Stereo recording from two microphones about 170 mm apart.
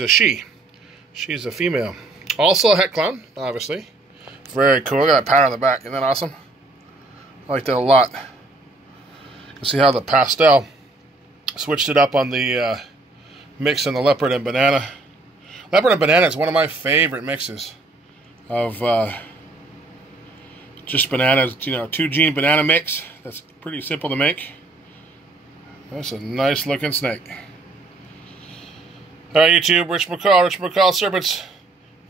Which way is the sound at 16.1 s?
10° right (ahead or behind).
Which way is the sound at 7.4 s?
35° right (ahead or behind).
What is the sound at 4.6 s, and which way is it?
Speech, 60° right (ahead or behind).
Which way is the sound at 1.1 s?
Centre (ahead or behind).